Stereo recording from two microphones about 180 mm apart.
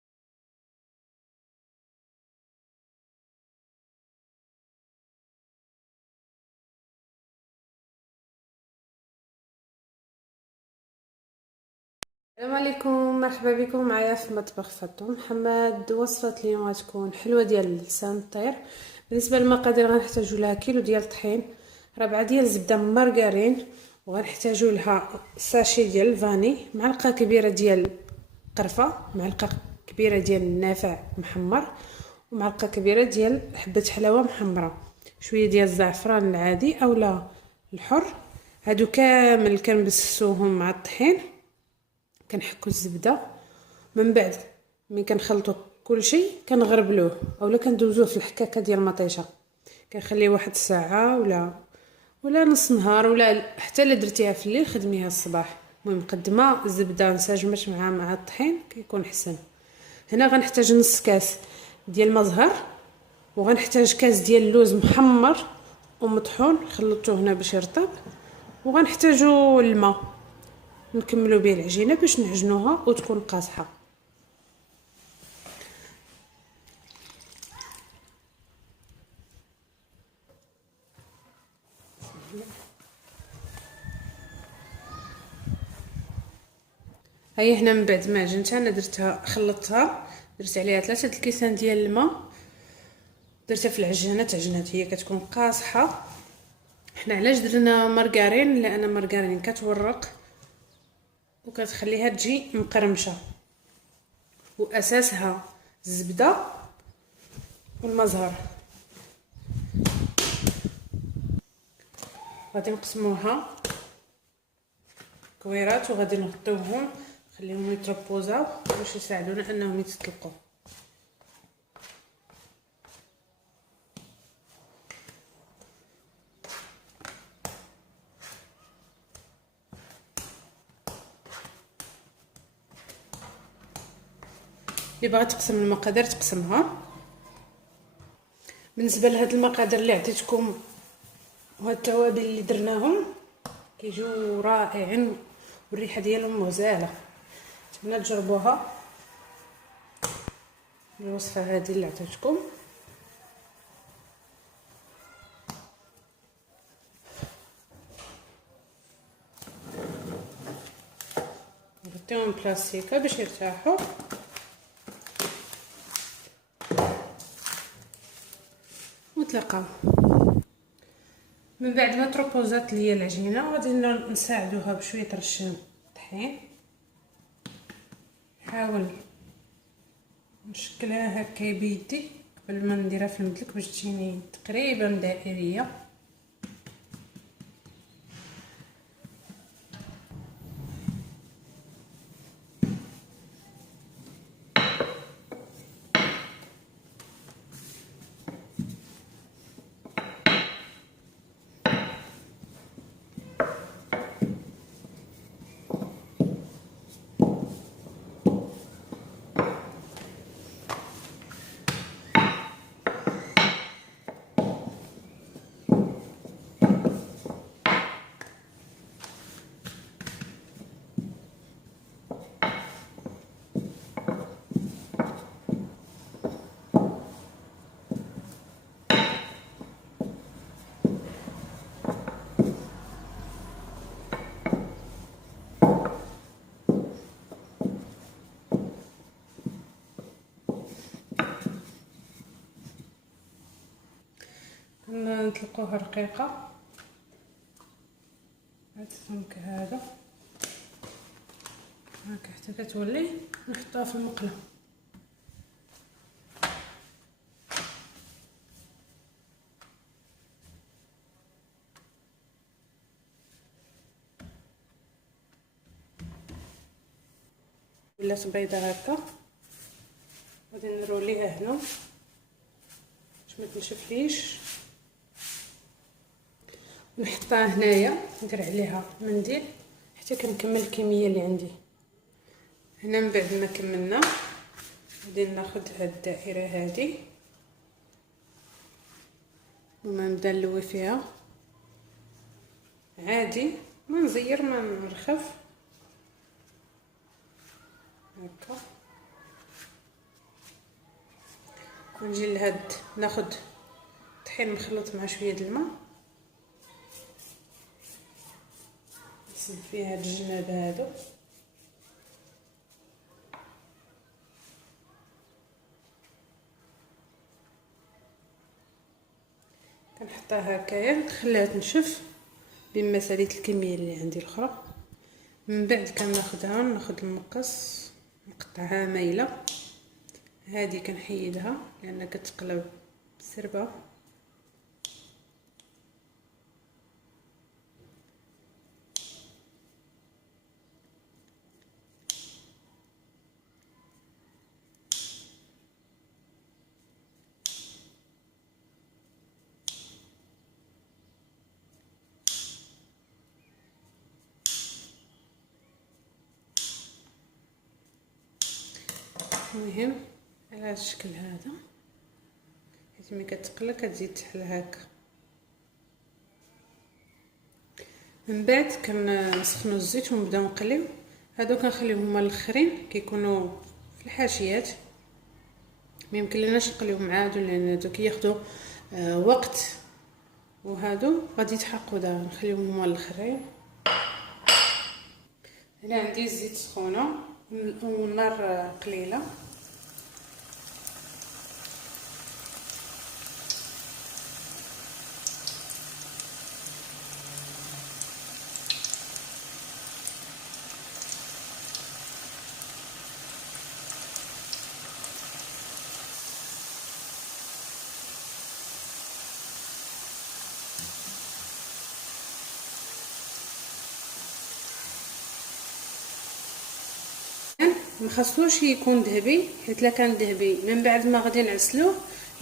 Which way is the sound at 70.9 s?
35° right (ahead or behind).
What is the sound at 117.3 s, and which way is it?
Speech, 55° right (ahead or behind).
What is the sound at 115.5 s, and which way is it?
A woman's voice, 60° right (ahead or behind).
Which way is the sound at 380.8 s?
60° right (ahead or behind).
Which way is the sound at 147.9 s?
40° right (ahead or behind).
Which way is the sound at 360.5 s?
60° right (ahead or behind).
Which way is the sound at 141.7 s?
40° right (ahead or behind).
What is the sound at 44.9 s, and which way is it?
A woman's voice, 40° right (ahead or behind).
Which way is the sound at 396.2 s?
10° right (ahead or behind).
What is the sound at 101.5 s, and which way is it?
A woman's voice, 60° right (ahead or behind).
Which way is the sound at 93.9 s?
60° right (ahead or behind).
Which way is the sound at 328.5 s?
55° right (ahead or behind).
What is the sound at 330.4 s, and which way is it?
Speech, 55° right (ahead or behind).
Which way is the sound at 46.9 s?
30° right (ahead or behind).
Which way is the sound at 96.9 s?
60° right (ahead or behind).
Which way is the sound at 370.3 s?
60° right (ahead or behind).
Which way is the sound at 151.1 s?
50° right (ahead or behind).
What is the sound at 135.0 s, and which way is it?
A woman's voice, 55° right (ahead or behind).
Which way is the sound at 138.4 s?
50° right (ahead or behind).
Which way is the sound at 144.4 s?
45° right (ahead or behind).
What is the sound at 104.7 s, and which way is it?
A woman's voice, 60° right (ahead or behind).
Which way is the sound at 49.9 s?
45° right (ahead or behind).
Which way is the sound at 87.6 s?
60° right (ahead or behind).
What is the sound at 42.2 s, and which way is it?
A woman's voice, 40° right (ahead or behind).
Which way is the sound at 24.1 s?
40° right (ahead or behind).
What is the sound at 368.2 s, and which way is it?
A woman's voice, 55° right (ahead or behind).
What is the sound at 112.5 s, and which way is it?
A woman's voice, 60° right (ahead or behind).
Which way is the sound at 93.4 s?
60° right (ahead or behind).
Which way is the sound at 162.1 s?
50° right (ahead or behind).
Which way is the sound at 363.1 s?
55° right (ahead or behind).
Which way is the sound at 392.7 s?
10° right (ahead or behind).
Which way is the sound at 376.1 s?
55° right (ahead or behind).